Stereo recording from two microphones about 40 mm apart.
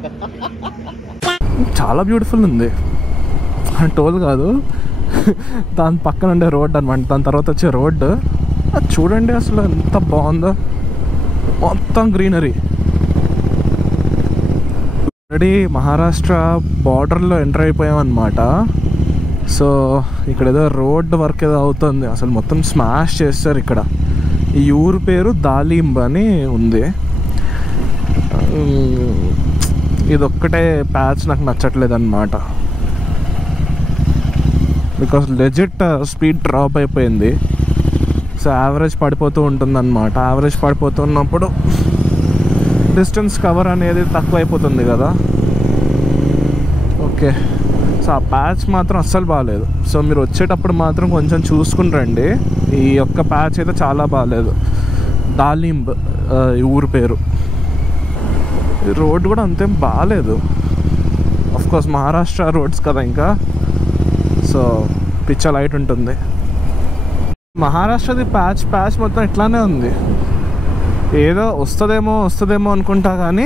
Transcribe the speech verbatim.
చాలా బ్యూటిఫుల్ ఉంది. టోల్ కాదు, దాని పక్కన ఉండే రోడ్ అనమాట. దాని తర్వాత వచ్చే రోడ్డు అది చూడండి అసలు ఎంత బాగుందో. మొత్తం గ్రీనరీ. ఆల్రెడీ మహారాష్ట్ర బార్డర్లో ఎంటర్ అయిపోయామన్నమాట. సో ఇక్కడ ఏదో రోడ్ వర్క్ ఏదో అవుతుంది. అసలు మొత్తం స్మాష్ చేస్తారు ఇక్కడ. ఈ ఊరు పేరు దాలింబ్ అని ఉంది. ఇదొక్కటే ప్యాచ్ నాకు నచ్చట్లేదు అనమాట. బికాస్ లెజిట్ స్పీడ్ డ్రాప్ అయిపోయింది. సో యావరేజ్ పడిపోతూ ఉంటుంది అనమాట. యావరేజ్ పడిపోతున్నప్పుడు డిస్టెన్స్ కవర్ అనేది తక్కువ అయిపోతుంది కదా. ఓకే, సో ఆ ప్యాచ్ మాత్రం అస్సలు బాగాలేదు. సో మీరు వచ్చేటప్పుడు మాత్రం కొంచెం చూసుకుని రండి. ఈ యొక్క ప్యాచ్ అయితే చాలా బాగాలేదు. దాలింబ్ ఈ ఊరు పేరు. ఈ రోడ్ కూడా అంతేం బాగాలేదు. ఆఫ్కోర్స్ మహారాష్ట్ర రోడ్స్ కదా ఇంకా, సో పిచ్చ లైట్ ఉంటుంది. మహారాష్ట్రది ప్యాచ్ ప్యాచ్ మొత్తం ఇట్లానే ఉంది. ఏదో వస్తుందేమో వస్తుందేమో అనుకుంటా కానీ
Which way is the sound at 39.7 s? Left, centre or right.
Centre.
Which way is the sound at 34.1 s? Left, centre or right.
Centre.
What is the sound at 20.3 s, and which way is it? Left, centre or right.
Speech, centre.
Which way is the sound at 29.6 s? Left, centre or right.
Centre.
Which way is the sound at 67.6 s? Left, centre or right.
Centre.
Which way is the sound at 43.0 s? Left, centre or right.
Centre.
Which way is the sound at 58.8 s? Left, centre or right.
Centre.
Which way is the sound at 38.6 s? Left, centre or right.
Centre.